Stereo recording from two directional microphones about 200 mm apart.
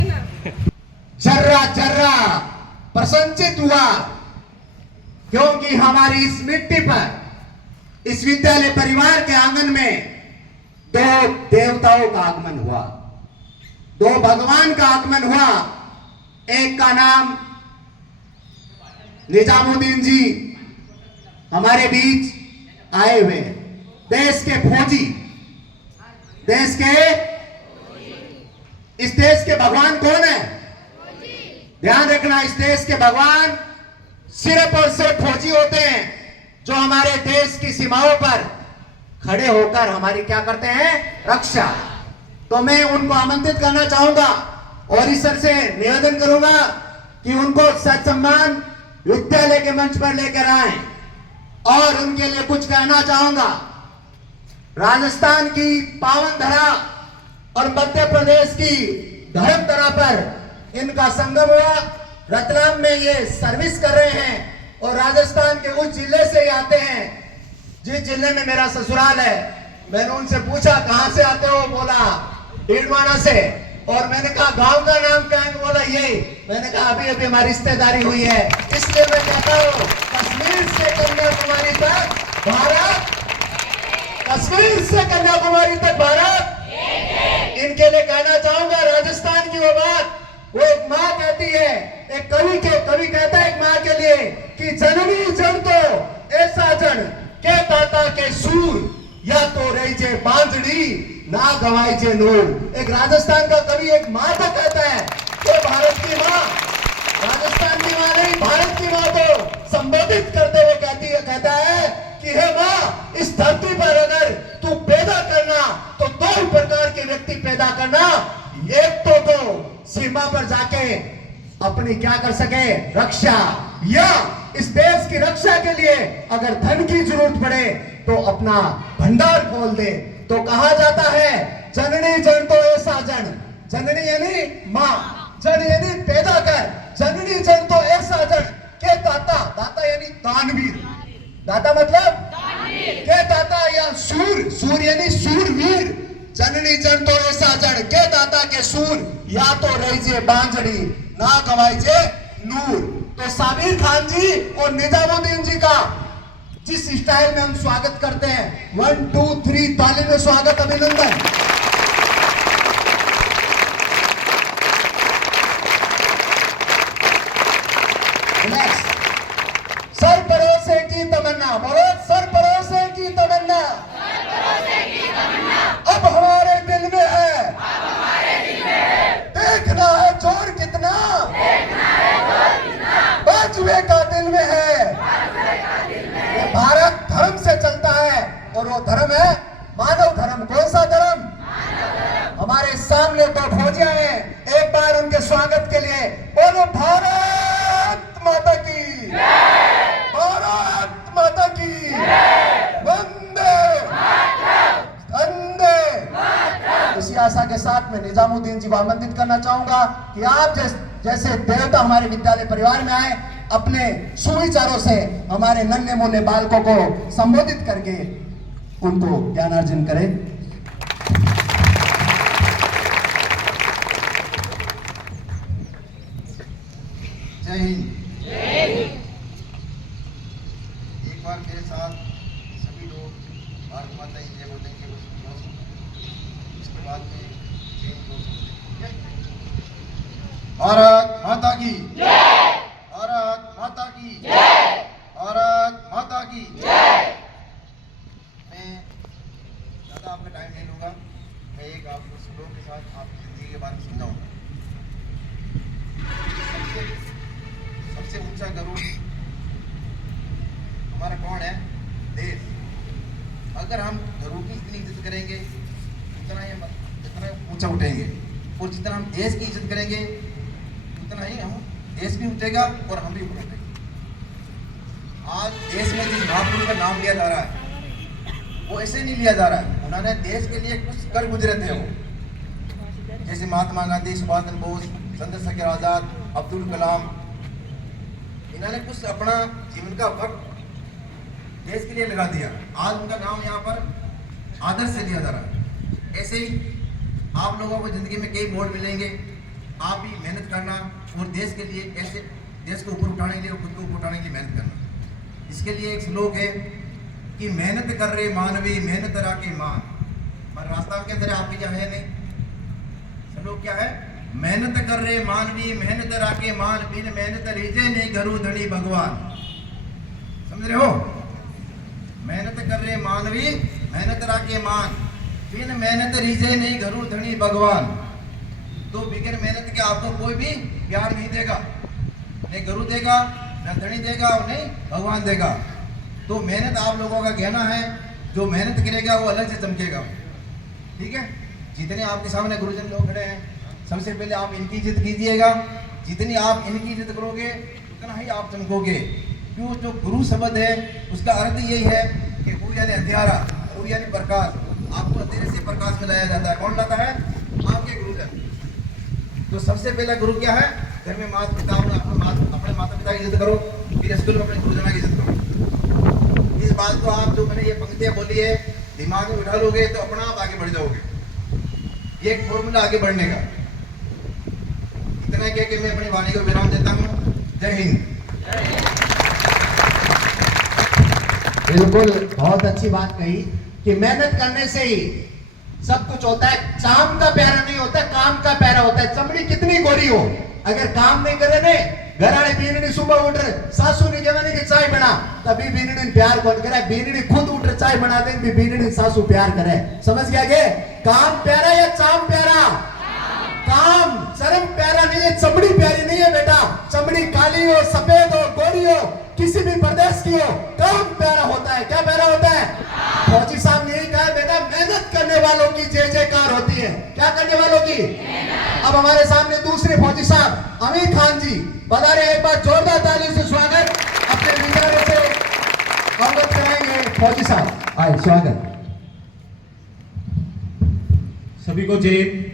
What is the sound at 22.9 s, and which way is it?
A man's voice, 60° right (ahead or behind).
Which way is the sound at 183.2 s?
20° right (ahead or behind).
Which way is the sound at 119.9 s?
40° right (ahead or behind).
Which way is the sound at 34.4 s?
45° right (ahead or behind).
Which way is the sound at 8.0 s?
55° right (ahead or behind).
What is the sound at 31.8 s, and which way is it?
A man's voice, 60° right (ahead or behind).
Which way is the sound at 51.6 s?
25° left (ahead or behind).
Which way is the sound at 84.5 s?
40° right (ahead or behind).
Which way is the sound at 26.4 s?
60° right (ahead or behind).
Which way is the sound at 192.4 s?
25° right (ahead or behind).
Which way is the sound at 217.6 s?
25° right (ahead or behind).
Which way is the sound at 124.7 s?
45° right (ahead or behind).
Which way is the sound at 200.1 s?
25° right (ahead or behind).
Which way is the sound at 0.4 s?
45° right (ahead or behind).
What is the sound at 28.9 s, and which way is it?
A man's voice, 60° right (ahead or behind).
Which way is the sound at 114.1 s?
40° right (ahead or behind).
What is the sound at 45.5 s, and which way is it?
A man's voice, 30° left (ahead or behind).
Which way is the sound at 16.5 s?
60° right (ahead or behind).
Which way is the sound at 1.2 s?
60° right (ahead or behind).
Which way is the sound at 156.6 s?
35° left (ahead or behind).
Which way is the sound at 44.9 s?
25° left (ahead or behind).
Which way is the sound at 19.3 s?
60° right (ahead or behind).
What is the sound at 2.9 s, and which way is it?
A man's voice, 60° right (ahead or behind).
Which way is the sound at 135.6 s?
35° right (ahead or behind).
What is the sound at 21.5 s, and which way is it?
A man's voice, 60° right (ahead or behind).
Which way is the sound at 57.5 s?
30° right (ahead or behind).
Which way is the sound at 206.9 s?
20° right (ahead or behind).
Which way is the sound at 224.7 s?
45° right (ahead or behind).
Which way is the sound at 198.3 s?
30° right (ahead or behind).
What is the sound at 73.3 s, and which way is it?
A man's voice, 45° right (ahead or behind).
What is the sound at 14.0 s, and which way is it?
A man's voice, 60° right (ahead or behind).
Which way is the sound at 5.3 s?
60° right (ahead or behind).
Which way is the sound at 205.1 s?
20° right (ahead or behind).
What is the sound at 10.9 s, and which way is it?
A man's voice, 50° right (ahead or behind).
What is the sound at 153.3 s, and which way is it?
Speech, 10° left (ahead or behind).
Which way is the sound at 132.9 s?
35° right (ahead or behind).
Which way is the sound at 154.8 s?
20° left (ahead or behind).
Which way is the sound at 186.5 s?
20° right (ahead or behind).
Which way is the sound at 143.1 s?
55° right (ahead or behind).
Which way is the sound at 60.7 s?
50° right (ahead or behind).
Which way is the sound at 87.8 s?
45° right (ahead or behind).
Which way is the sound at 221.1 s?
55° right (ahead or behind).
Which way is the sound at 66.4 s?
50° right (ahead or behind).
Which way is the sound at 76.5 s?
40° right (ahead or behind).